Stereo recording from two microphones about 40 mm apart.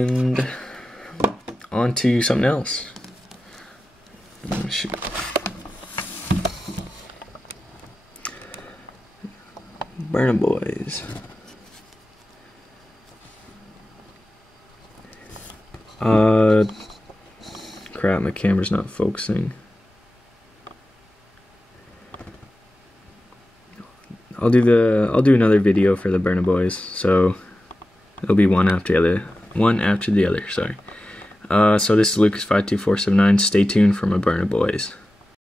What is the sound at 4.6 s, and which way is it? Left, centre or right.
Speech, centre.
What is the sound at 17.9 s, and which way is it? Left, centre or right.
Speech, left.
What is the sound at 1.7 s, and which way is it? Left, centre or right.
Speech, centre.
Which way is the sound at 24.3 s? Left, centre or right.
Left.